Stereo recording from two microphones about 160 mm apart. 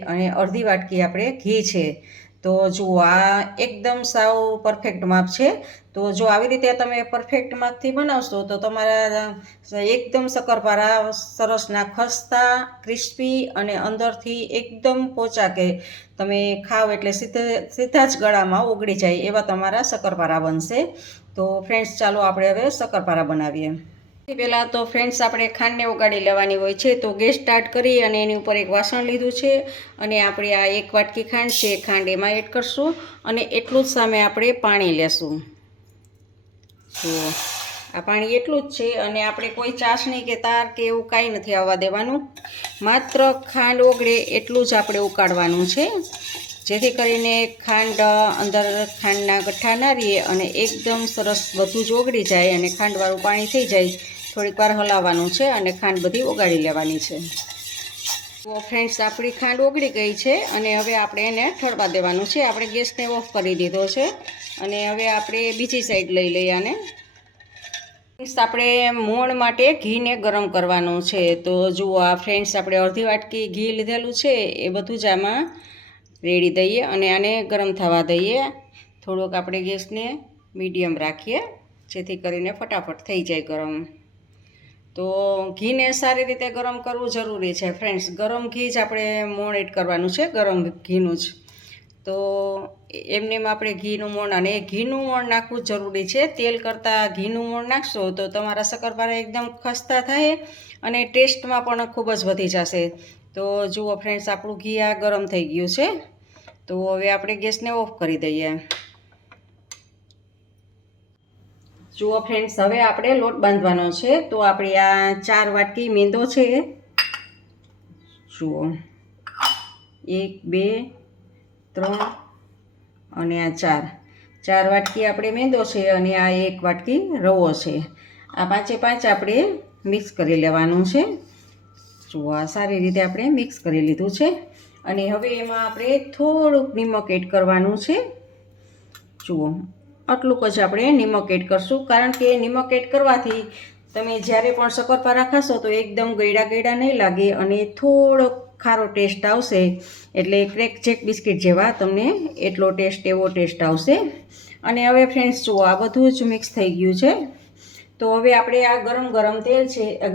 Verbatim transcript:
અને અડધી વાટકી આપણે ઘી છે. તો જુઓ આ એકદમ સાવ પરફેક્ટ માપ છે. તો જો આવી રીતે તમે પરફેક્ટ માપથી બનાવશો તો તમારા એકદમ શક્કરપારા સરસના ખસ્તા, ક્રિસ્પી અને અંદરથી એકદમ પોચા કે તમે ખાવ એટલે સીધા સીધા જ ગળામાં ઓગળી જાય એવા તમારા શક્કરપારા બનશે. તો ફ્રેન્ડ્સ ચાલો આપણે હવે શક્કરપારા બનાવીએ. પહેલાં તો ફ્રેન્ડ્સ આપણે ખાંડને ઓગાળી લેવાની હોય છે. તો ગેસ સ્ટાર્ટ કરી અને એની ઉપર એક વાસણ લીધું છે અને આપણે આ એક વાટકી ખાંડ છે ખાંડ એમાં એડ કરશું અને એટલું જ સામે આપણે પાણી લેશું. તો આ પાણી એટલું જ છે અને આપણે કોઈ ચાસણી કે તાર કે એવું કાંઈ નથી આવવા દેવાનું. માત્ર ખાંડ ઓગળે એટલું જ આપણે ઉકાળવાનું છે, જેથી કરીને ખાંડ અંદર ખાંડના ગઠ્ઠા ના રહે અને એકદમ સરસ બધું જ ઓગળી જાય અને ખાંડવાળું પાણી થઈ જાય. થોડીક વાર હલાવવાનું છે અને ખાંડ બધી ઓગાળી લેવાની છે. તો ફ્રેન્ડ્સ આપણી ખાંડ ઓગળી ગઈ છે અને હવે આપણે એને ઠરવા દેવાનું છે. આપણે ગેસને ઓફ કરી દીધો છે અને હવે આપણે બીજી સાઈડ લઈ લઈએ આને. આપણે મોણ માટે ઘીને ગરમ કરવાનું છે. તો જુઓ આ ફ્રેન્ડ્સ આપણે અડધી વાટકી ઘી લીધેલું છે એ બધું જ આમાં રેડી દઈએ અને આને ગરમ થવા દઈએ. થોડોક આપણે ગેસને મીડિયમ રાખીએ જેથી કરીને ફટાફટ થઈ જાય ગરમ. તો ઘીને સારી રીતે ગરમ કરવું જરૂરી છે ફ્રેન્ડ્સ. ગરમ ઘી જ આપણે મોણ એડ કરવાનું છે, ગરમ ઘીનું જ. તો એમનેમ આપણે ઘીનું મોણ અને ઘીનું મોણ નાખવું જરૂરી છે. તેલ કરતાં ઘીનું મોણ નાખશો તો તમારા શક્કરપારા એકદમ ખસ્તા થાય અને ટેસ્ટમાં પણ ખૂબ જ વધી જશે. તો જુઓ ફ્રેન્ડ્સ આપણું ઘી આ ગરમ થઈ ગયું છે. તો હવે આપણે ગેસને ઓફ કરી દઈએ. જુઓ ફ્રેન્ડ્સ હવે આપણે લોટ બાંધવાનો છે. તો આપણે આ ચાર વાટકી મેંદો છે, જુઓ એક બે ત્રણ અને આ ચાર ચાર વાટકી આપણે મેંદો છે અને આ એક વાટકી રવો છે. આ પાંચે પાંચ આપણે મિક્સ કરી લેવાનું છે. જુઓ આ સારી રીતે આપણે મિક્સ કરી લીધું છે અને હવે એમાં આપણે થોડુંક નિમક એડ કરવાનું છે. જુઓ આટલુંક જ આપણે નિમક એડ કરશું, કારણ કે નિમક એડ કરવાથી તમે જ્યારે પણ શક્કરપારા ખાશો તો એકદમ ગળ્યા ગળ્યા નહીં લાગે અને થોડોક ખારો ટેસ્ટ આવશે. એટલે ક્રેક ચેક બિસ્કિટ જેવા તમને એટલો ટેસ્ટ એવો ટેસ્ટ આવશે. અને હવે ફ્રેન્ડ્સ જુઓ આ બધું જ મિક્સ થઈ ગયું છે. તો હવે આપણે આ ગરમ ગરમ તેલ છે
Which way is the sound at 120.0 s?
50° left (ahead or behind).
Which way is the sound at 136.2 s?
45° left (ahead or behind).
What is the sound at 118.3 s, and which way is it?
Speech, 45° left (ahead or behind).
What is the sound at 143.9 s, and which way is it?
Speech, 65° left (ahead or behind).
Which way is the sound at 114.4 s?
40° left (ahead or behind).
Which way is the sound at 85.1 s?
60° left (ahead or behind).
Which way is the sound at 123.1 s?
45° left (ahead or behind).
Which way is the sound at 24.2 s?
55° left (ahead or behind).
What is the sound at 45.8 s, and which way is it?
Speech, 50° left (ahead or behind).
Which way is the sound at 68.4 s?
45° left (ahead or behind).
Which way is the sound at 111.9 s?
40° left (ahead or behind).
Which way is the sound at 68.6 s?
45° left (ahead or behind).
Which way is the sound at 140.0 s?
50° left (ahead or behind).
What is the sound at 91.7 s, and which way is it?
Speech, 50° left (ahead or behind).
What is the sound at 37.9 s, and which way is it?
Speech, 65° left (ahead or behind).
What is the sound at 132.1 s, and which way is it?
Speech, 40° left (ahead or behind).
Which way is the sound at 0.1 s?
45° right (ahead or behind).